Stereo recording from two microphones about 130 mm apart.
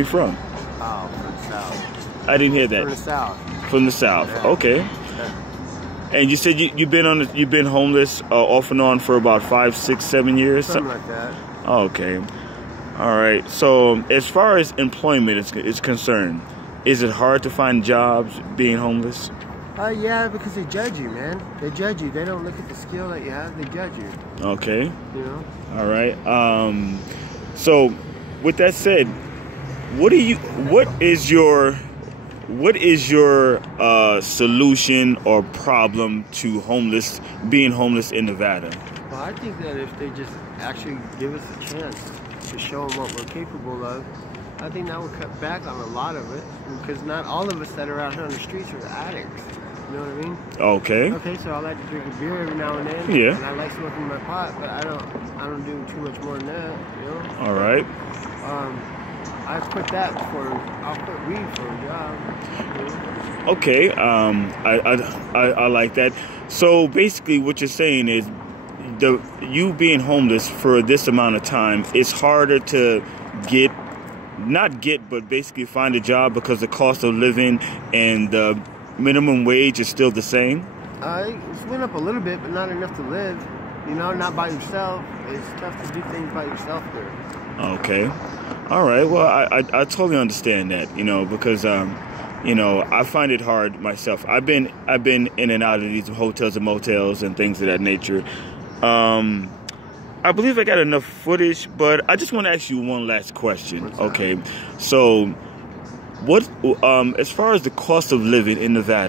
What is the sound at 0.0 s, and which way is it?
Speech, 40° right (ahead or behind).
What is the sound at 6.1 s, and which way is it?
Speech, 45° right (ahead or behind).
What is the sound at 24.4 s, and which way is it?
Speech, 50° right (ahead or behind).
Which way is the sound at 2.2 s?
50° right (ahead or behind).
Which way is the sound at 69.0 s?
90° right.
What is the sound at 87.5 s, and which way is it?
Speech, 90° right.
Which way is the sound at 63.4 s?
90° right.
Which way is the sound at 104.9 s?
65° right (ahead or behind).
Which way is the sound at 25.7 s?
80° right.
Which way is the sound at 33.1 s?
90° right.